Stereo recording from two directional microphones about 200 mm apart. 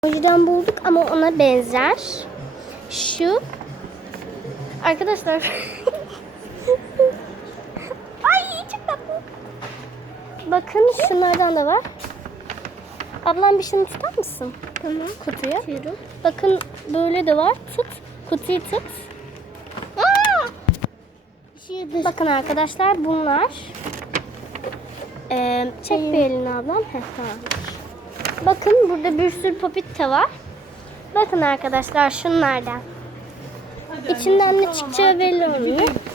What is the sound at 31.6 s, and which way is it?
A woman's voice, 10° right (ahead or behind).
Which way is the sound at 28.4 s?
15° left (ahead or behind).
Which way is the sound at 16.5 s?
30° left (ahead or behind).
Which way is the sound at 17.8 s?
10° left (ahead or behind).